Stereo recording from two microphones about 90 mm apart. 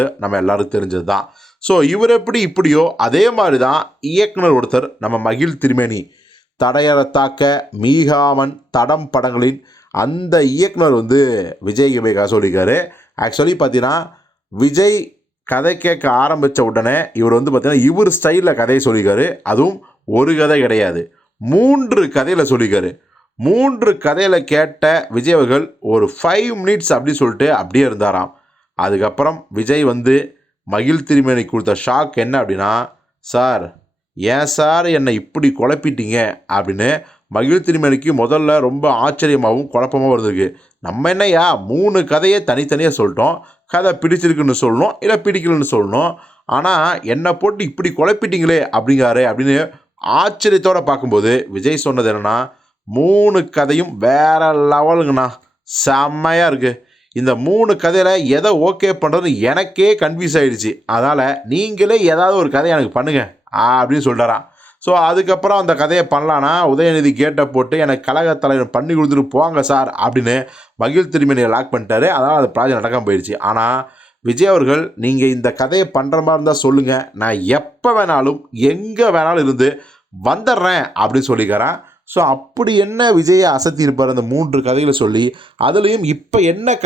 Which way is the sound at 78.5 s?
5° right (ahead or behind).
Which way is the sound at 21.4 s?
25° left (ahead or behind).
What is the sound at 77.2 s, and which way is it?
Speech, 15° left (ahead or behind).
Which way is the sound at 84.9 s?
65° right (ahead or behind).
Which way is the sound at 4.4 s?
15° left (ahead or behind).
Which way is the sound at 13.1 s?
50° left (ahead or behind).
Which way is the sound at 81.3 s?
20° right (ahead or behind).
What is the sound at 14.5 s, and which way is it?
Speech, 40° left (ahead or behind).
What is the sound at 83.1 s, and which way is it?
Speech, 40° right (ahead or behind).